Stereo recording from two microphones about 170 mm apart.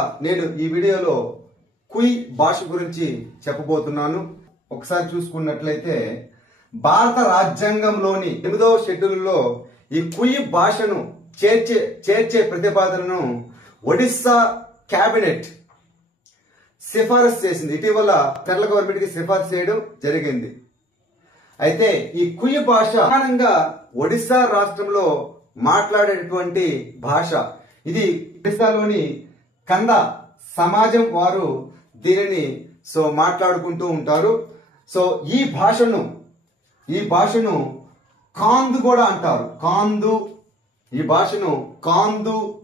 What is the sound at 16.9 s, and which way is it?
A man's voice, 20° left (ahead or behind).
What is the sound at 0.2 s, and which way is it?
A man's voice, 20° left (ahead or behind).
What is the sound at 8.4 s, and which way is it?
Speech, 15° left (ahead or behind).